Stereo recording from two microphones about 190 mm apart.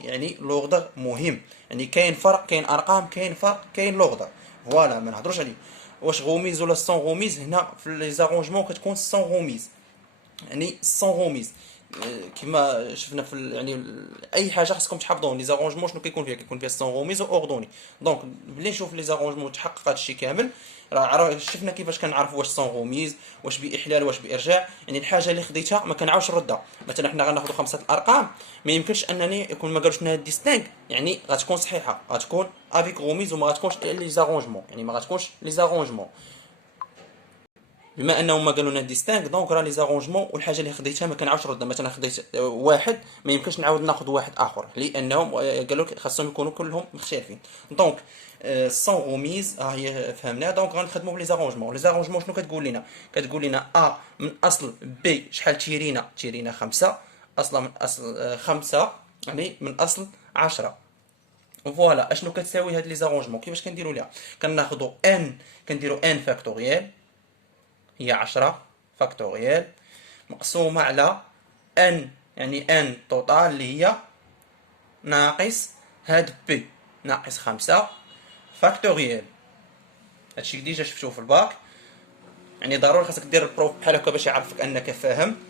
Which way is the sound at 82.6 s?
60° right (ahead or behind).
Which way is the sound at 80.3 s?
60° right (ahead or behind).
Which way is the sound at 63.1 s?
40° right (ahead or behind).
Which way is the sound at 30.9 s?
30° right (ahead or behind).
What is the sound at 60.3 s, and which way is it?
Speech, 65° right (ahead or behind).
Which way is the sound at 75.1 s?
60° right (ahead or behind).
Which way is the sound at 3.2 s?
45° right (ahead or behind).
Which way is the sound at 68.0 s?
60° right (ahead or behind).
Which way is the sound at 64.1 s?
55° right (ahead or behind).